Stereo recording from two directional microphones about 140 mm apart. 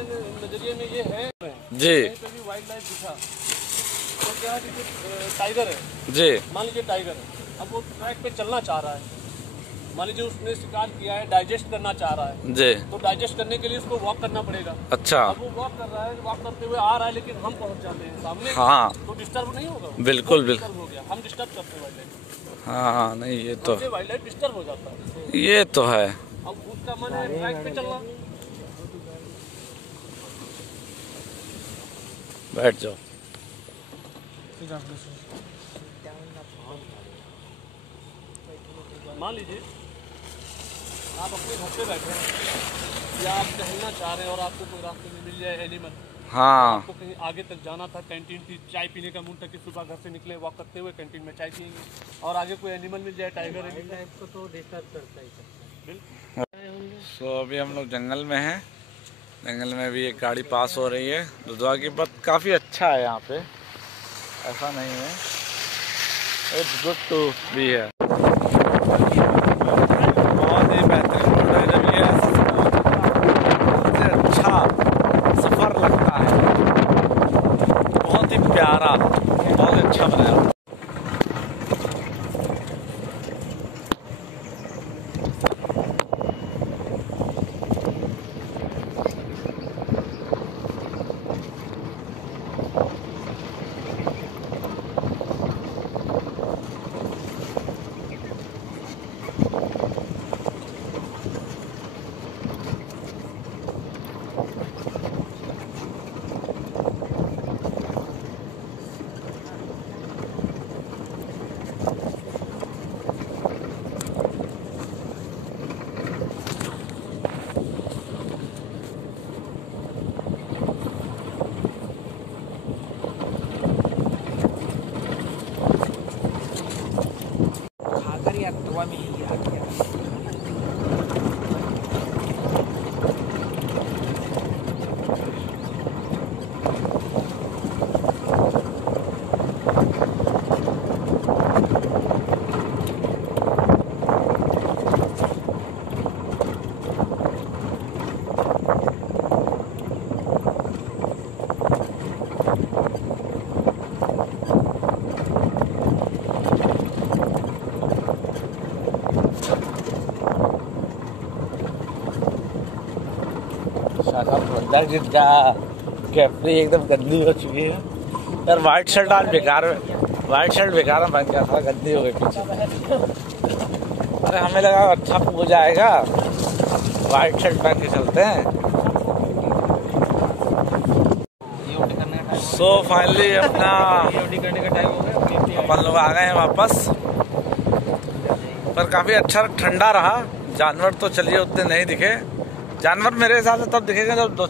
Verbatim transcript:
नजरिए में ये है जी, पे भी वाइल्ड लाइफ दिखा तो क्या टाइगर है जी, मान लीजिए टाइगर है, अब वो ट्रैक पे चलना चाह रहा है, मान लीजिए उसने शिकार किया है, डाइजेस्ट करना चाह रहा है जी, तो डाइजेस्ट करने के लिए उसको वॉक करना पड़ेगा। अच्छा, अब वो वॉक कर रहा है, वॉक करते हुए आ रहा है, लेकिन हम पहुंच जाते हैं सामने, हाँ, तो डिस्टर्ब नहीं होगा। बिल्कुल बिल्कुल हो गया, हम डिस्टर्ब करते हैं वाइल्ड लाइफ। हाँ हाँ, नहीं ये तो वाइल्ड लाइफ डिस्टर्ब हो जाता है, ये तो है। अब उसका मन है ट्रैक पे चलना, बैठ जाओ। मान लीजिए आप अपने घर पे बैठे हैं या आप टहलना चाह रहे हैं और आपको कोई रास्ते में मिल जाए एनिमल, हाँ, आपको कहीं आगे तक जाना था, कैंटीन थी, चाय पीने का मूड था कि सुबह घर से निकले, वॉक करते हुए कैंटीन में चाय पियेंगे और आगे कोई एनिमल मिल जाए, टाइगर है, को तो डिस्टर्ब करता ही बिल्कुल। सो अभी हम लोग जंगल में हैं, जंगल में भी एक गाड़ी पास हो रही है। दुधवा की बात काफ़ी अच्छा है यहाँ पे, ऐसा नहीं है, इट्स गुड टू बी है। बहुत ही बेहतरीन रोड है, जब ये ऐसा सबसे अच्छा सफ़र लगता है, बहुत ही प्यारा, बहुत अच्छा बनाया। में ही आ गया। जिनका कैपरी एकदम गंदी हो चुकी है यार, व्हाइट शर्ट आज बेकार व्हाइट शर्ट बेकार में बन गया था, गंदी हो गई पीछे। अरे हमें लगा अच्छा हो जाएगा, व्हाइट शर्ट पहन के चलते हैं। सो फाइनली अपना अपन लोग आ गए हैं वापस, पर काफी अच्छा ठंडा रहा। जानवर तो चलिए उतने नहीं दिखे, जानवर मेरे हिसाब से तब दिखेगा जब दो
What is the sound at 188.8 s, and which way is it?
A man's voice, 5° right (ahead or behind).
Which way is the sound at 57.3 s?
5° left (ahead or behind).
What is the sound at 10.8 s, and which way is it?
Speech, 10° left (ahead or behind).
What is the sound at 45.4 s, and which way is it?
Speech, 5° left (ahead or behind).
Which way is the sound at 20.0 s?
Centre (ahead or behind).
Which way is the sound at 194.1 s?
20° right (ahead or behind).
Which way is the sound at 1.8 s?
Centre (ahead or behind).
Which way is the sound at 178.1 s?
20° right (ahead or behind).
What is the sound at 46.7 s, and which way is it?
Speech, 5° left (ahead or behind).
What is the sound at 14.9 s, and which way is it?
Speech, centre (ahead or behind).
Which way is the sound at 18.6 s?
25° left (ahead or behind).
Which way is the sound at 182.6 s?
5° left (ahead or behind).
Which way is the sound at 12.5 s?
5° right (ahead or behind).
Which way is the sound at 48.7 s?
10° left (ahead or behind).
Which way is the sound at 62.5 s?
5° right (ahead or behind).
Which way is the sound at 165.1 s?
55° right (ahead or behind).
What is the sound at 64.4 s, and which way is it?
Speech, 20° left (ahead or behind).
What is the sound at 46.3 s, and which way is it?
Speech, 15° right (ahead or behind).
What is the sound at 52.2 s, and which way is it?
Speech, 20° right (ahead or behind).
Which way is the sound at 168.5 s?
35° right (ahead or behind).